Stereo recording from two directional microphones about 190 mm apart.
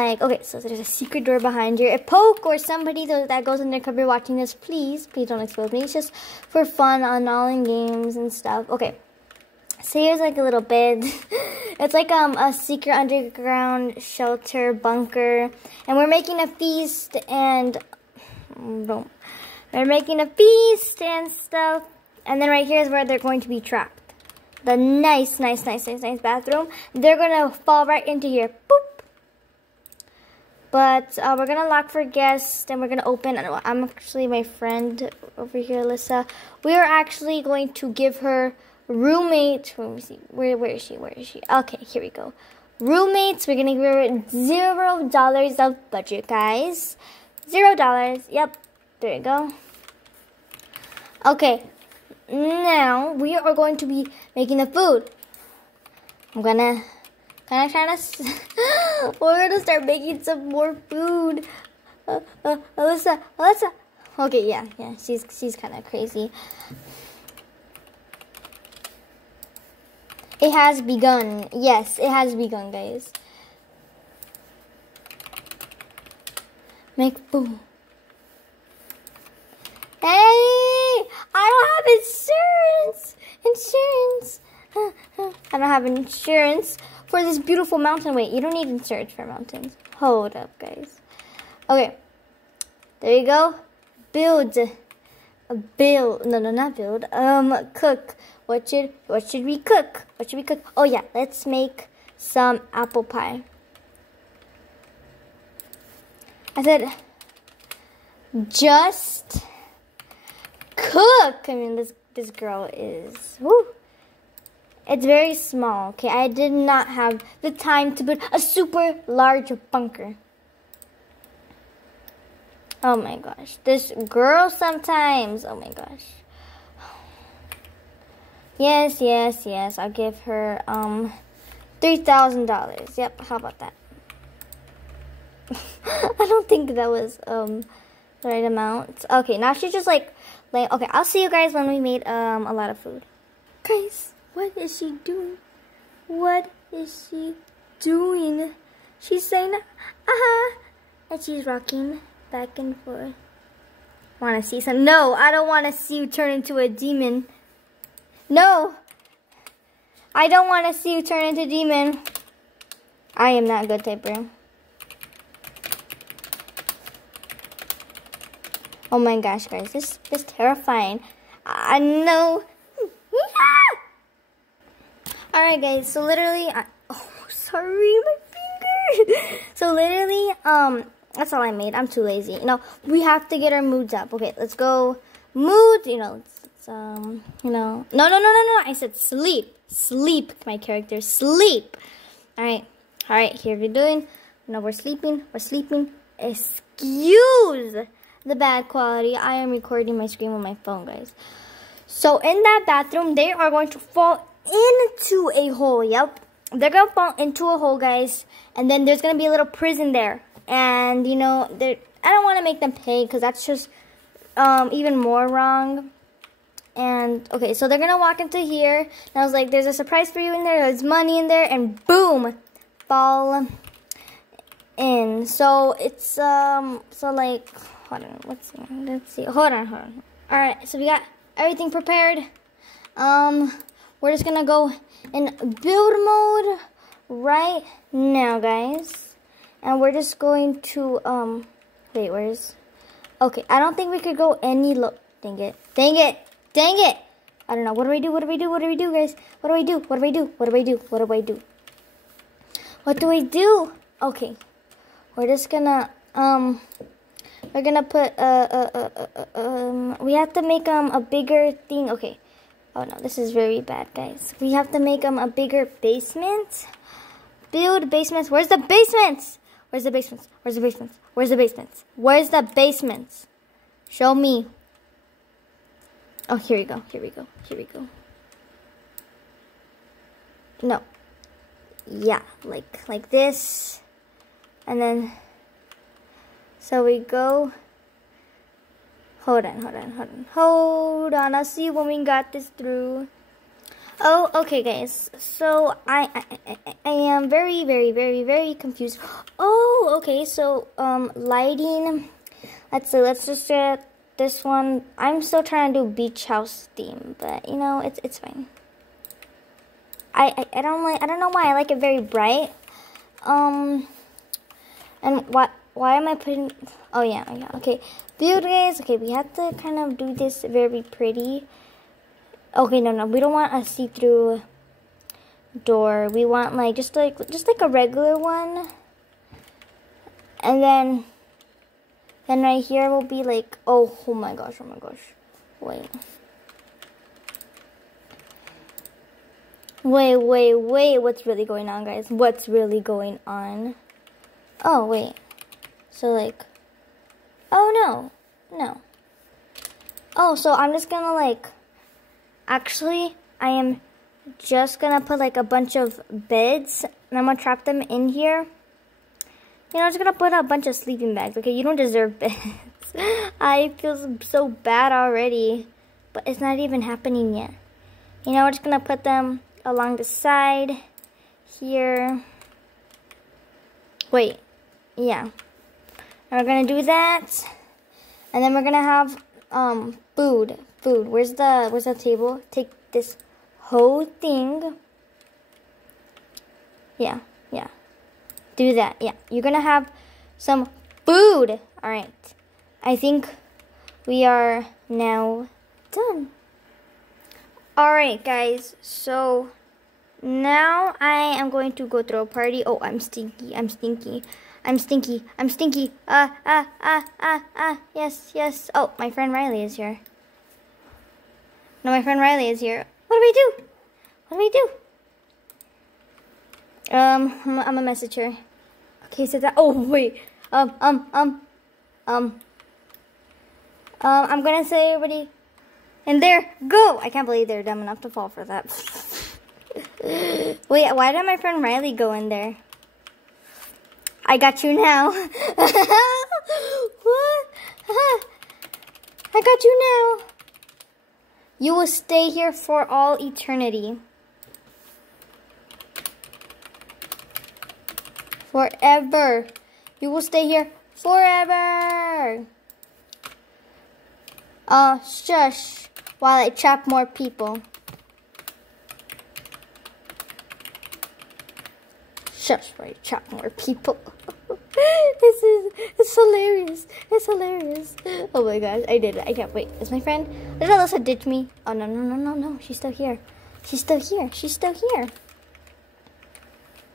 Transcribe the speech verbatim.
Like, okay, so there's a secret door behind here. If Poke or somebody that goes in their cupboard watching this, please, please don't expose me. It's just for fun on all in games and stuff. Okay, so here's like a little bed. It's like um a secret underground shelter bunker, and we're making a feast and boom, we're making a feast and stuff. And then right here is where they're going to be trapped. The nice, nice, nice, nice, nice bathroom. They're gonna fall right into here. Boop. But uh, we're gonna lock for guests, and we're gonna open. I'm actually my friend over here, Alyssa. We are actually going to give her roommate. Let me see. Where where is she? Where is she? Okay, here we go. Roommates. We're gonna give her zero dollars of budget, guys. Zero dollars. Yep. There you go. Okay. Now we are going to be making the food. I'm gonna. Kind of trying to. We're gonna start making some more food. Uh, uh, Alyssa, Alyssa. Okay, yeah, yeah. She's she's kind of crazy. It has begun. Yes, it has begun, guys. Make food. Hey, I don't have insurance. Insurance. I don't have insurance for this beautiful mountain. Wait, you don't need insurance for mountains. Hold up, guys. Okay. There you go. Build. Build. No, no, not build. Um, cook. What should, what should we cook? What should we cook? Oh, yeah. Let's make some apple pie. I said, just cook. I mean, this, this girl is, woo. It's very small, okay? I did not have the time to build a super large bunker. Oh my gosh. This girl sometimes. Oh my gosh. Yes, yes, yes. I'll give her um three thousand dollars. Yep, how about that? I don't think that was um the right amount. Okay, now she's just like, like okay, I'll see you guys when we made um a lot of food. Guys. What is she doing? What is she doing? She's saying, uh-huh. And she's rocking back and forth. Want to see some? No, I don't want to see you turn into a demon. No. I don't want to see you turn into a demon. I am not a good typer. Oh my gosh, guys. This, this is terrifying. I know. Alright guys, so literally, I, oh sorry, my finger. So literally, um, that's all I made. I'm too lazy. You know, we have to get our moods up. Okay, let's go mood, you know, let's, let's, um, you know, no, no, no, no, no, I said sleep. Sleep, my character, sleep. Alright, alright, here we're doing, no, we're sleeping, we're sleeping. Excuse the bad quality. I am recording my screen with my phone, guys. So in that bathroom, they are going to fall into a hole. Yep, they're gonna fall into a hole, guys, and then there's gonna be a little prison there. And you know, I don't want to make them pay because that's just um even more wrong. And okay, so they're gonna walk into here, and I was like, there's a surprise for you in there, there's money in there, and boom, fall in. So it's um so like, hold on, let's see, let's see, hold on, hold on. All right, so we got everything prepared. um We're just gonna go in build mode right now, guys. And we're just going to, um, wait, where's, okay, I don't think we could go any low, dang it, dang it, dang it. I don't know, what do we do, what do we do, what do we do, guys? What do we do, what do we do, what do we do, what do we do? What do we do? Okay, We're just gonna, um, we're gonna put, uh, uh, uh, uh, um, we have to make, um, a bigger thing. Okay. Oh no, this is very bad, guys. We have to make, um, a bigger basement. Build basements. Where's the basements? Where's the basements? Where's the basements? Where's the basements? Where's the basements? Show me. Oh, here we go. Here we go. Here we go. No. Yeah, like like this. And then so we go. Hold on, hold on, hold on. Hold on. I'll see when we got this through. Oh, okay, guys. So I, I I I am very very very very confused. Oh, okay. So um lighting. Let's see. Let's just get this one. I'm still trying to do beach house theme, but you know it's it's fine. I, I I don't like I don't know why I like it very bright. Um, and what why am I putting? Oh yeah, yeah. Okay, build, guys. Okay, we have to kind of do this very pretty. Okay, no, no, we don't want a see-through door. We want like just like just like a regular one. And then then right here will be like oh oh my gosh oh my gosh wait. Wait, wait, wait, what's really going on, guys? What's really going on? Oh, wait. So, like, oh, no, no. Oh, so I'm just gonna, like, actually, I am just gonna put, like, a bunch of beds, and I'm gonna trap them in here. You know, I'm just gonna put a bunch of sleeping bags, okay? You don't deserve beds. I feel so bad already, but it's not even happening yet. You know, we're just gonna put them along the side here. Wait, yeah. And we're gonna do that, and then we're gonna have um food. Food. Where's the Where's the table? Take this whole thing. Yeah, yeah. Do that. Yeah, you're gonna have some food. All right. I think we are now done. Alright, guys, so now I am going to go throw a party. Oh, I'm stinky, I'm stinky, I'm stinky, I'm stinky. Ah, ah, ah, ah, ah, yes, yes. Oh, my friend Riley is here. No, my friend Riley is here. What do we do? What do we do? Um, I'm, I'm gonna message her. Okay, so that, oh, wait. Um, um, um, um. Um, I'm gonna say everybody. And there, go! I can't believe they're dumb enough to fall for that. Wait, why did my friend Riley go in there? I got you now. What? I got you now. You will stay here for all eternity. Forever. You will stay here forever. Uh, shush. While I trap more people. Shush, while I trap more people. This is, it's hilarious. It's hilarious. Oh my gosh, I did it. I can't wait. Is my friend, did Alyssa ditch me? Oh no, no, no, no, no. She's still here. She's still here. She's still here.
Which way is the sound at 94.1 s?
15° left (ahead or behind).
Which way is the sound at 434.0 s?
10° left (ahead or behind).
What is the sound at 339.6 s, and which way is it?
A woman's voice, 5° left (ahead or behind).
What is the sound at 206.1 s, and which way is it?
A woman's voice, 5° right (ahead or behind).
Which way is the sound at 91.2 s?
15° left (ahead or behind).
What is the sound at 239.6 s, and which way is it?
Speech, 15° left (ahead or behind).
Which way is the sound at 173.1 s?
10° left (ahead or behind).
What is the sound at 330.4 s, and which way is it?
Speech, centre (ahead or behind).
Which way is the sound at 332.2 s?
Centre (ahead or behind).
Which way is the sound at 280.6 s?
20° left (ahead or behind).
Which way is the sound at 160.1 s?
10° left (ahead or behind).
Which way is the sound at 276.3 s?
20° left (ahead or behind).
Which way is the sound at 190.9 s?
30° left (ahead or behind).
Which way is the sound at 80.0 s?
15° left (ahead or behind).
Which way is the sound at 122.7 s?
5° left (ahead or behind).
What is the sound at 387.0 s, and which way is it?
A woman's voice, 10° left (ahead or behind).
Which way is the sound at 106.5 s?
15° left (ahead or behind).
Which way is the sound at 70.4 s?
15° left (ahead or behind).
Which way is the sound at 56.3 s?
15° left (ahead or behind).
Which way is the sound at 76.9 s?
25° left (ahead or behind).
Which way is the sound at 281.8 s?
15° left (ahead or behind).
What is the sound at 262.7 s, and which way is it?
A woman's voice, centre (ahead or behind).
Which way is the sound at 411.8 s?
5° left (ahead or behind).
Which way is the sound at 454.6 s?
20° left (ahead or behind).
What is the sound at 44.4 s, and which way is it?
A woman's voice, 10° left (ahead or behind).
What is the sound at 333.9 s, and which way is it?
A woman's voice, 20° left (ahead or behind).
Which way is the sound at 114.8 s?
10° left (ahead or behind).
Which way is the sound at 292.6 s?
15° left (ahead or behind).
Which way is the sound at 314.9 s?
15° left (ahead or behind).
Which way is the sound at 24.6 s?
5° left (ahead or behind).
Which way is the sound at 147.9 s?
20° left (ahead or behind).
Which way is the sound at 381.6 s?
20° left (ahead or behind).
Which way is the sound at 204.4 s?
20° left (ahead or behind).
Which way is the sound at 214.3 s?
10° left (ahead or behind).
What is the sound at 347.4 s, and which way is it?
A woman's voice, 25° left (ahead or behind).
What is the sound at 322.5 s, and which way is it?
Speech, 5° left (ahead or behind).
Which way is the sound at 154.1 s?
10° left (ahead or behind).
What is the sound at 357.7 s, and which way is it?
A woman's voice, 10° left (ahead or behind).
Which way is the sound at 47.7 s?
5° left (ahead or behind).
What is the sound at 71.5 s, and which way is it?
A woman's voice, 20° left (ahead or behind).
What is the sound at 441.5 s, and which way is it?
A woman's voice, 20° left (ahead or behind).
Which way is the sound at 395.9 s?
15° left (ahead or behind).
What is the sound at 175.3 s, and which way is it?
Speech, 25° left (ahead or behind).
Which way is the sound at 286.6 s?
15° left (ahead or behind).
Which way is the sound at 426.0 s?
5° left (ahead or behind).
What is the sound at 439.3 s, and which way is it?
A child's voice, 25° left (ahead or behind).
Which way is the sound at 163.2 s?
10° left (ahead or behind).